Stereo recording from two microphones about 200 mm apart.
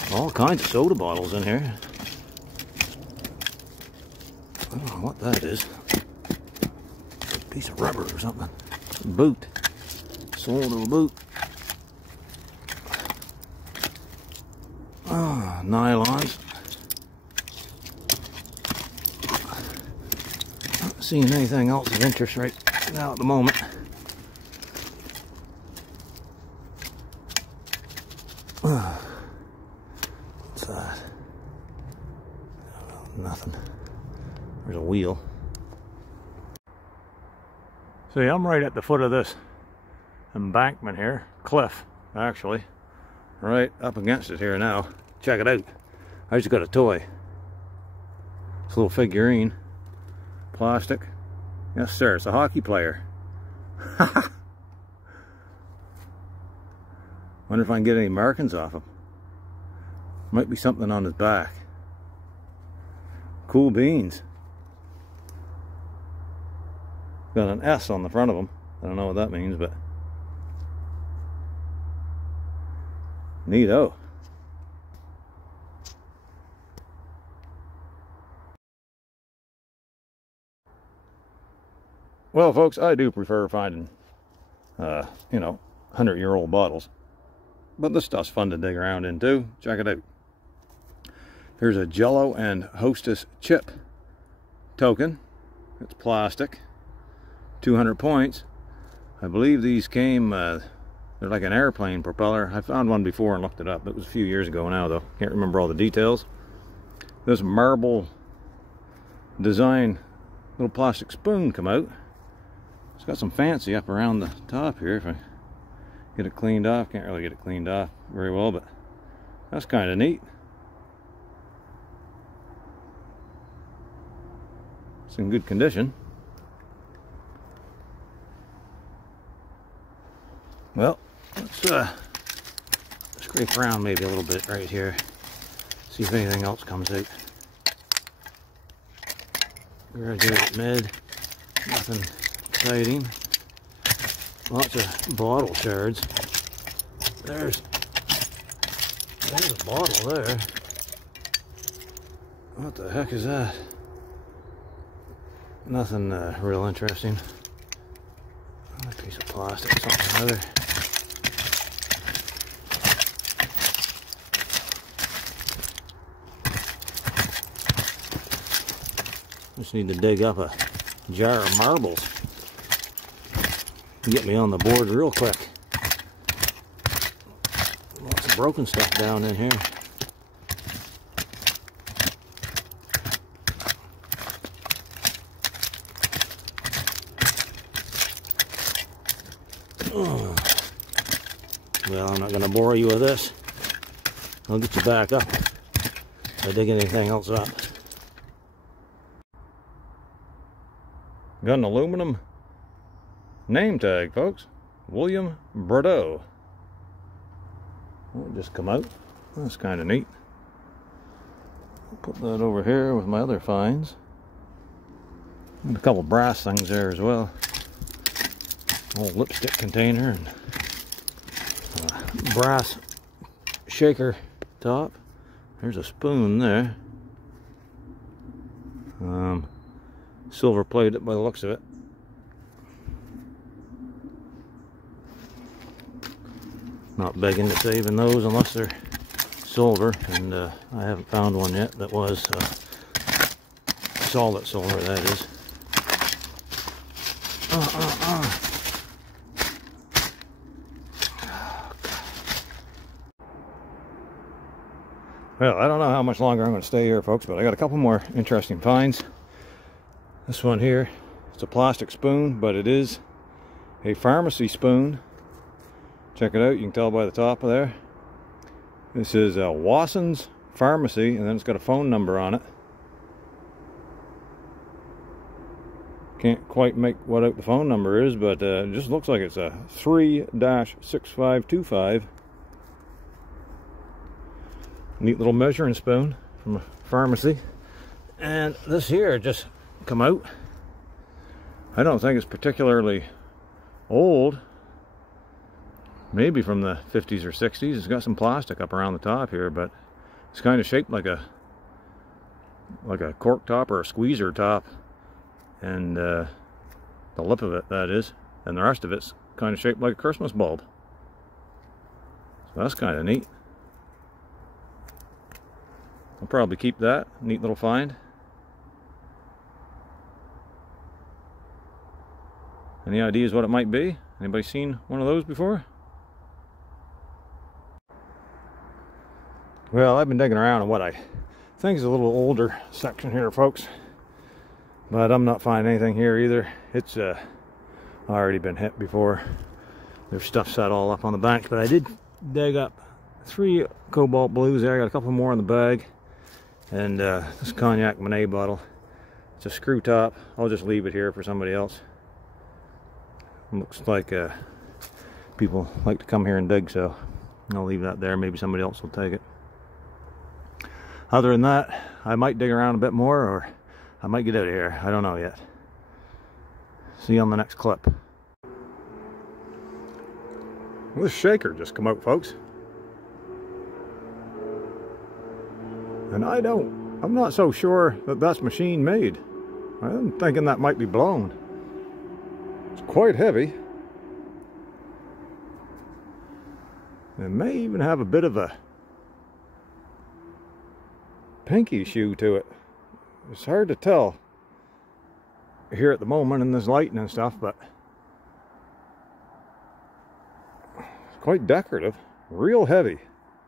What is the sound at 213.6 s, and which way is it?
Speech, 5° right (ahead or behind).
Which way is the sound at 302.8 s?
5° right (ahead or behind).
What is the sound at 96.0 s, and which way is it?
Speech, centre (ahead or behind).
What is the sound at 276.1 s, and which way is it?
Speech, 5° right (ahead or behind).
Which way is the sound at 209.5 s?
5° left (ahead or behind).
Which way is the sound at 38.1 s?
Centre (ahead or behind).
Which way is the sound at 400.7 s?
5° right (ahead or behind).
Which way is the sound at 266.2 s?
Centre (ahead or behind).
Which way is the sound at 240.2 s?
15° left (ahead or behind).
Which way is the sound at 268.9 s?
5° right (ahead or behind).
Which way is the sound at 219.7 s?
25° left (ahead or behind).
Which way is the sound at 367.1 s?
15° left (ahead or behind).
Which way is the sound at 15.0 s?
10° right (ahead or behind).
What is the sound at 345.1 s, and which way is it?
Speech, 10° right (ahead or behind).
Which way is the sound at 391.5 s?
5° right (ahead or behind).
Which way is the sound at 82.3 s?
Centre (ahead or behind).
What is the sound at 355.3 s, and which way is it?
Speech, 10° left (ahead or behind).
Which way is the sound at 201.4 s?
Centre (ahead or behind).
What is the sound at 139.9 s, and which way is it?
Speech, 5° right (ahead or behind).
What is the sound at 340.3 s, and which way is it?
Speech, 5° left (ahead or behind).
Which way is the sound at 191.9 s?
25° right (ahead or behind).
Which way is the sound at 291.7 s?
5° left (ahead or behind).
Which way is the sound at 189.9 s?
30° right (ahead or behind).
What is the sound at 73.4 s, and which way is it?
Speech, 10° right (ahead or behind).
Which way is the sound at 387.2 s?
Centre (ahead or behind).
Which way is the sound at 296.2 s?
5° left (ahead or behind).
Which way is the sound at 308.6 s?
5° right (ahead or behind).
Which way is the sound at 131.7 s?
Centre (ahead or behind).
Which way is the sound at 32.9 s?
15° right (ahead or behind).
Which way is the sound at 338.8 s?
15° left (ahead or behind).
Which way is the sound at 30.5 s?
15° right (ahead or behind).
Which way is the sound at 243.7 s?
Centre (ahead or behind).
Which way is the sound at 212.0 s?
Centre (ahead or behind).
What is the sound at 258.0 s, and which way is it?
Speech, 10° left (ahead or behind).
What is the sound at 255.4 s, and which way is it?
Speech, 5° left (ahead or behind).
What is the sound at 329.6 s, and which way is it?
Speech, 5° left (ahead or behind).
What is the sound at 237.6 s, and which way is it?
Speech, 10° left (ahead or behind).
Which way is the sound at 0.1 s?
5° right (ahead or behind).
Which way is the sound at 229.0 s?
Centre (ahead or behind).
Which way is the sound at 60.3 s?
15° right (ahead or behind).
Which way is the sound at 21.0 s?
5° left (ahead or behind).